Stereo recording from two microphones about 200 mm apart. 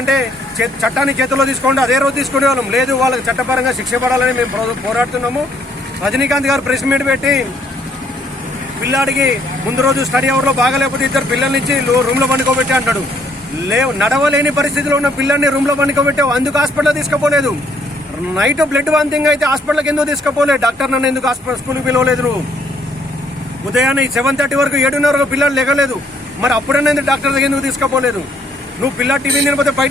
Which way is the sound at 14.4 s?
15° right (ahead or behind).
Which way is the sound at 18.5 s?
5° right (ahead or behind).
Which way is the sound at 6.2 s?
Centre (ahead or behind).